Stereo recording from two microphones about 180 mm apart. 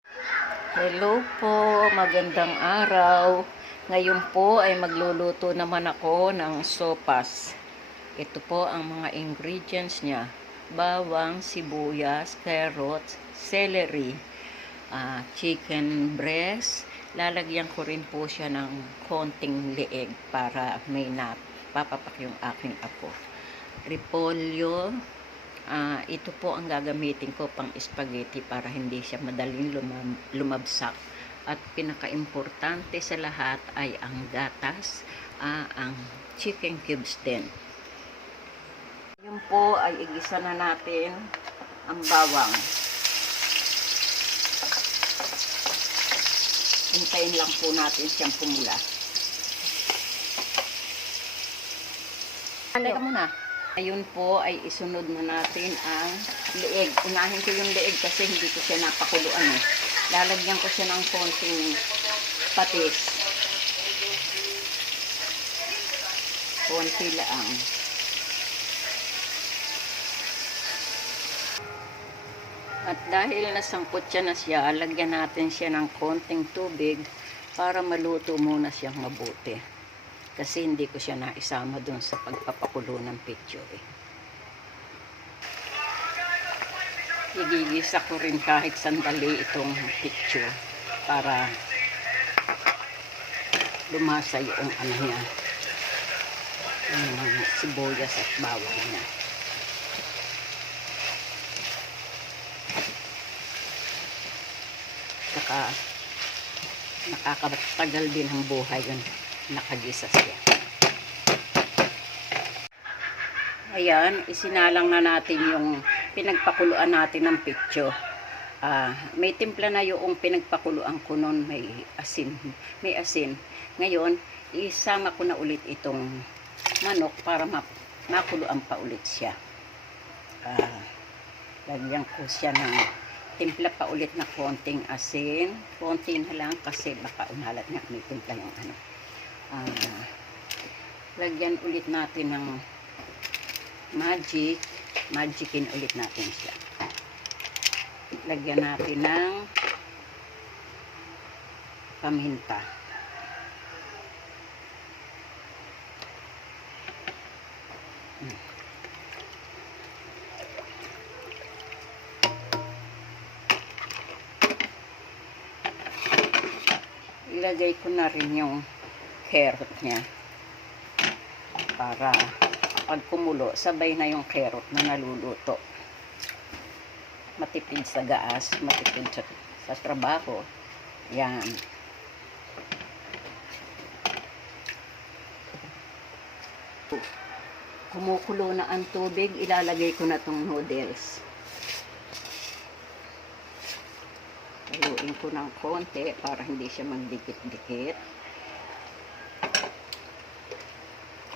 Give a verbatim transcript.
Hello po, magandang araw. Ngayon po ay magluluto naman ako ng sopas. Ito po ang mga ingredients niya. Bawang, sibuyas, carrots, celery, uh, chicken breast. Lalagyan ko rin po siya ng konting leeg para may napapapak yung aking apo. Repolyo. Uh, ito po ang gagamitin ko pang spaghetti para hindi siya madaling lumab lumabsak. At pinaka-importante sa lahat ay ang gatas, uh, ang chicken cubes din. Yun po ay igisa na natin ang bawang. Hintayin lang po natin siyang pumula. Ano ka muna? Ayun po ay isunod na natin ang leeg. Unahin ko yung leeg kasi hindi ko siya napakuluan eh. Lalagyan ko siya ng konting patis. Konti lang. At dahil nasangkot siya na siya, lagyan natin siya ng konting tubig para maluto muna siyang mabuti. Kasi hindi ko siya naisama dun sa pagpapakulo ng picture eh. Igigisa ko rin kahit sandali itong picture para lumasa yung ano niya, yung sibuyas at bawang niya. Saka nakakatagal din ang buhay yun. Nakagisa siya. Ayan, isinalang na natin yung pinagpakuluan natin ng pitso. Uh, may timpla na yung pinagpakuluan ko noon, may asin. May asin. Ngayon, isama ko na ulit itong manok para makuluan pa ulit siya. Uh, lagyan ko siya ng timpla pa ulit na konting asin. Konti na lang kasi baka umalat nga may timpla yung ano. Uh, lagyan ulit natin ng magic magicin ulit natin siya. Lagyan natin ng paminta, hmm. Ilagay ko na rin yung carrot niya para pag kumulo sabay na yung carrot na naluluto. Matipid sa gas, matipid sa, sa trabaho. Yan. Kumukulo na ang tubig, ilalagay ko na tong noodles. Haluin ko ng konti para hindi siya magdikit-dikit.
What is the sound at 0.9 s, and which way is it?
Speech, 5° right (ahead or behind).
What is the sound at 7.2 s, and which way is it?
Speech, 30° right (ahead or behind).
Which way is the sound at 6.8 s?
5° right (ahead or behind).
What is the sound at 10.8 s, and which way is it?
Speech, 5° right (ahead or behind).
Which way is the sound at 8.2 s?
5° right (ahead or behind).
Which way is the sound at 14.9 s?
Centre (ahead or behind).